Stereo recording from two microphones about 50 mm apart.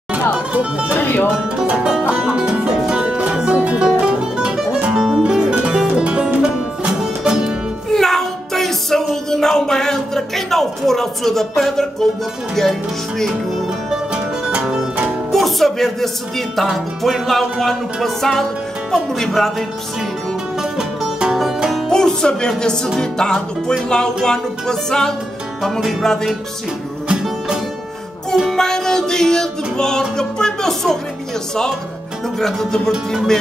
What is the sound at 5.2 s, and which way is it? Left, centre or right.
Music, right.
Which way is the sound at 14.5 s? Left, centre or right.
Right.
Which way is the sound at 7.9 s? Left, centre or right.
Centre.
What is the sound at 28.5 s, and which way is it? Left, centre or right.
Music, centre.